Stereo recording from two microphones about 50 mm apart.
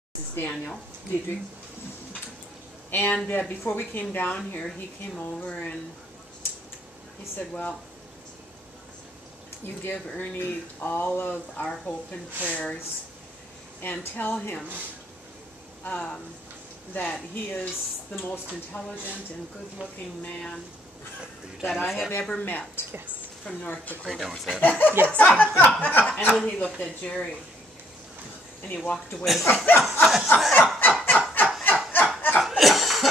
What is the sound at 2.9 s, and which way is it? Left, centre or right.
Speech, left.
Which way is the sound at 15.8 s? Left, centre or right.
Left.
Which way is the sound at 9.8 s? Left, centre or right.
Left.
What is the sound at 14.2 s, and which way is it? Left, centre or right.
Speech, left.